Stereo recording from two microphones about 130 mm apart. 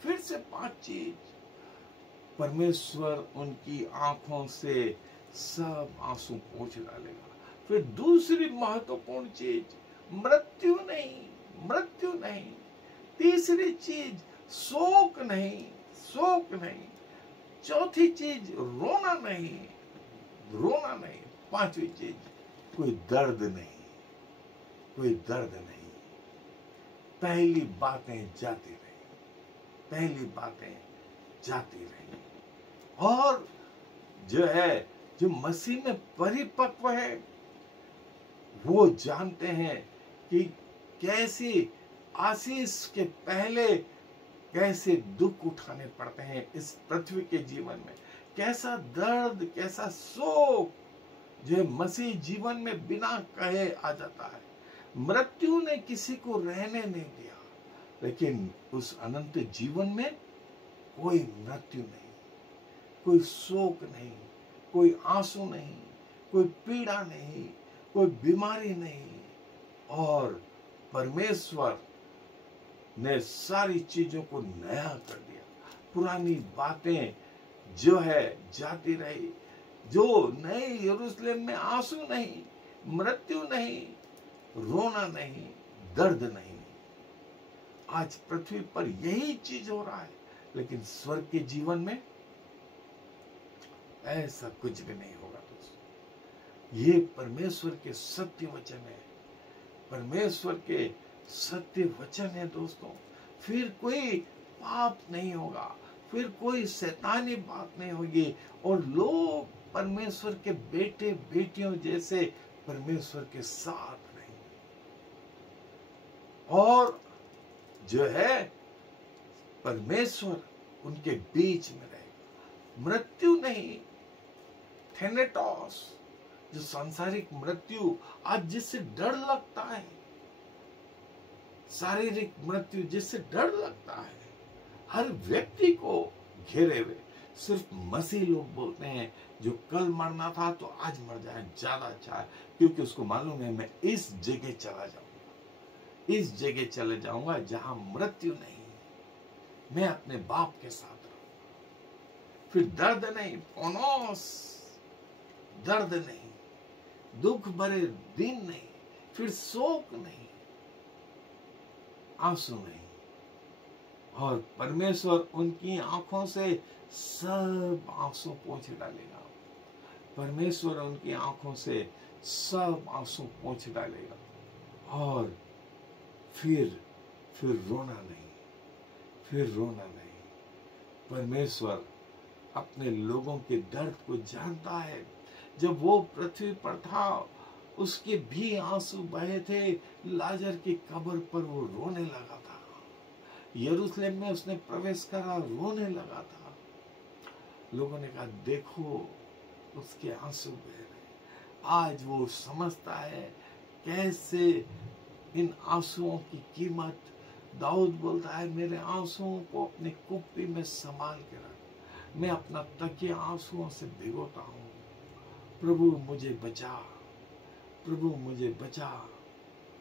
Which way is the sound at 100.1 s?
30° left (ahead or behind).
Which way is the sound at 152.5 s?
30° left (ahead or behind).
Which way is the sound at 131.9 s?
30° left (ahead or behind).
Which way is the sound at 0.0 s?
35° left (ahead or behind).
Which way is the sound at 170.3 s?
40° left (ahead or behind).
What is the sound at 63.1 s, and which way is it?
Speech, 25° left (ahead or behind).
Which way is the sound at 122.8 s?
25° left (ahead or behind).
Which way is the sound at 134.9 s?
35° left (ahead or behind).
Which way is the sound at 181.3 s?
40° left (ahead or behind).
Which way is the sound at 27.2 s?
25° left (ahead or behind).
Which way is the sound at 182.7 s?
40° left (ahead or behind).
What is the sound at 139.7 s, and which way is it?
Speech, 35° left (ahead or behind).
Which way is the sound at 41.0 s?
25° left (ahead or behind).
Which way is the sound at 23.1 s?
30° left (ahead or behind).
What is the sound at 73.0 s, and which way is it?
Speech, 25° left (ahead or behind).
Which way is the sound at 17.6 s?
25° left (ahead or behind).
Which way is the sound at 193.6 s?
35° left (ahead or behind).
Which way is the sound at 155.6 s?
30° left (ahead or behind).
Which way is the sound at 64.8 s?
25° left (ahead or behind).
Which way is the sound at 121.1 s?
25° left (ahead or behind).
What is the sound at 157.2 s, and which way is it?
Speech, 40° left (ahead or behind).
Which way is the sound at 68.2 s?
30° left (ahead or behind).